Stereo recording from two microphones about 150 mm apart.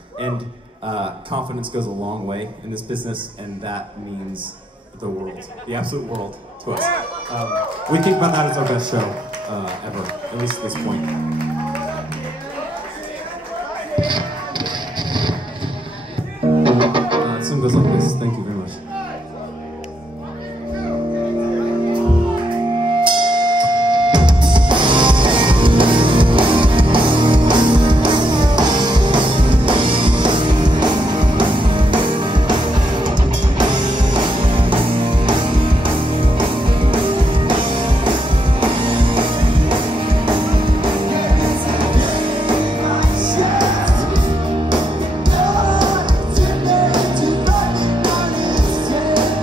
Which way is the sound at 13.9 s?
35° right (ahead or behind).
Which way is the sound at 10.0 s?
35° right (ahead or behind).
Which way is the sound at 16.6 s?
35° right (ahead or behind).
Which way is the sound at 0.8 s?
35° right (ahead or behind).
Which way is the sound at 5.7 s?
35° right (ahead or behind).